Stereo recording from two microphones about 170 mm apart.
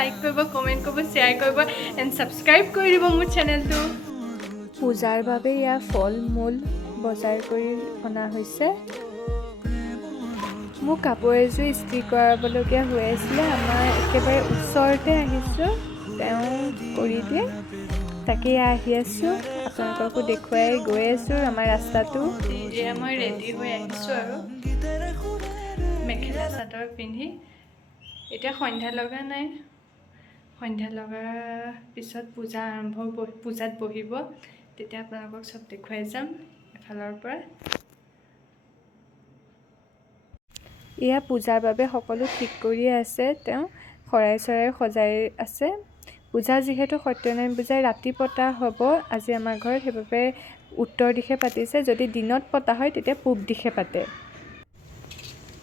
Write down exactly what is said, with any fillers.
Like কৰিব, comment কৰিব, share কৰিব এণ্ড ছাবস্ক্ৰাইব কৰি দিব মোৰ চেনেলটো। পূজাৰ বাবে ইয়াৰ ফল মূল বজাৰ কৰি অনা হৈছে। মোৰ কাপোৰ এযোৰ ইস্ত্ৰি কৰাবলগীয়া হৈ আছিলে, আমাৰ একেবাৰে ওচৰতে আহিছোঁ, তেওঁ কৰি দিয়ে, তাকে আহি আছোঁ, আপোনালোককো দেখুৱাই গৈ আছোঁ আমাৰ ৰাস্তাটো। এতিয়া মই ৰেডি হৈ আহিছোঁ আৰু মেখেলা চাদৰ পিন্ধি। এতিয়া সন্ধ্যা লগা নাই, সন্ধ্যা লগাৰ পিছত পূজা আৰম্ভ পূজাত বহিব, তেতিয়া আপোনালোকক চব দেখুৱাই যাম এফালৰ পৰা। এয়া পূজাৰ বাবে সকলো ঠিক কৰিয়ে আছে, তেওঁ শৰাই চৰাই সজাই আছে। পূজা যিহেতু সত্যনাৰায়ণ পূজা ৰাতি পতা হ'ব আজি আমাৰ ঘৰত, সেইবাবে উত্তৰ দিশে পাতিছে, যদি দিনত পতা হয় তেতিয়া পূব দিশে পাতে।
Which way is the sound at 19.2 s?
Centre (ahead or behind).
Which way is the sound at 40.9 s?
15° left (ahead or behind).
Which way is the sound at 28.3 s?
Centre (ahead or behind).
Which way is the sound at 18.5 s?
20° left (ahead or behind).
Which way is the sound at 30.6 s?
Centre (ahead or behind).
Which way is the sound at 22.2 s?
Centre (ahead or behind).